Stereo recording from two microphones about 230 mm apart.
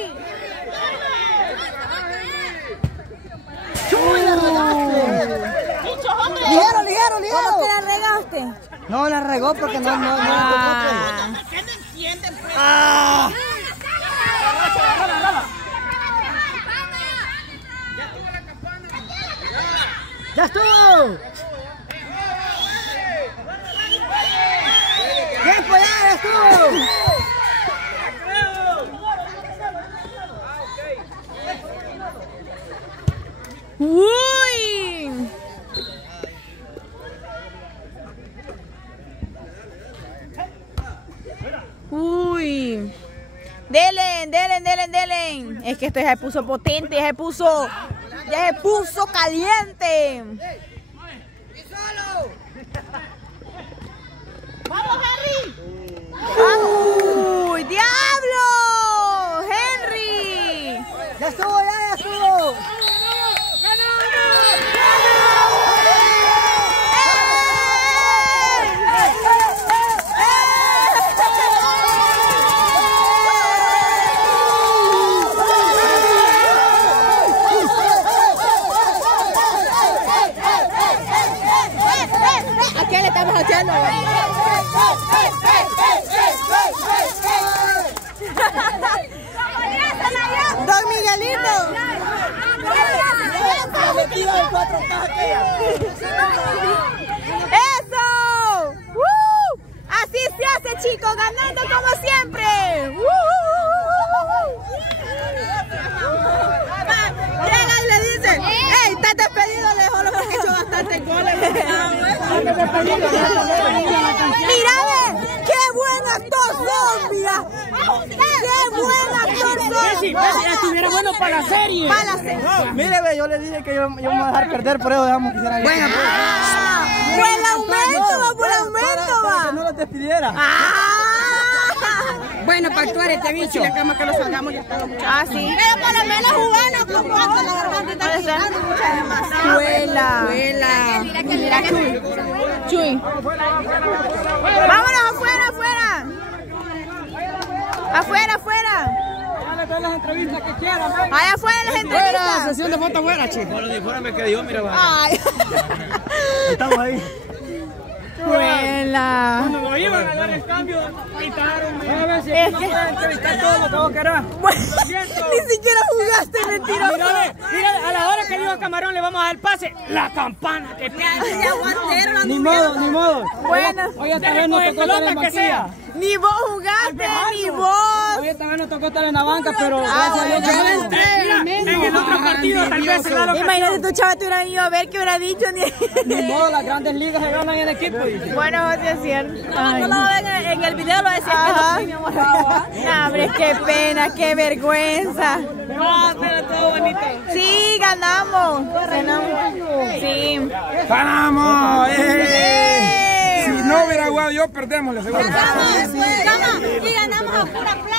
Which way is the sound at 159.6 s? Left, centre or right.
Left.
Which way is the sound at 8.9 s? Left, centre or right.
Centre.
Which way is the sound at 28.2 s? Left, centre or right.
Right.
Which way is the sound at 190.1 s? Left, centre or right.
Centre.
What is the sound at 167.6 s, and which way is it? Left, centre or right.
A man's voice, centre.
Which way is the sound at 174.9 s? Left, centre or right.
Left.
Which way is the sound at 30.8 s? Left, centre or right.
Right.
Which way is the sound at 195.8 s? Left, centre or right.
Left.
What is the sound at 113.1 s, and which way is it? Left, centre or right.
Speech, right.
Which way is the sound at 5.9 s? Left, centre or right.
Centre.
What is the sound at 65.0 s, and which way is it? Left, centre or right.
Crowd, right.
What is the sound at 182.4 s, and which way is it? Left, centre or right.
Speech, centre.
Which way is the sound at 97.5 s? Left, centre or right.
Centre.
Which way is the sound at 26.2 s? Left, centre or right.
Left.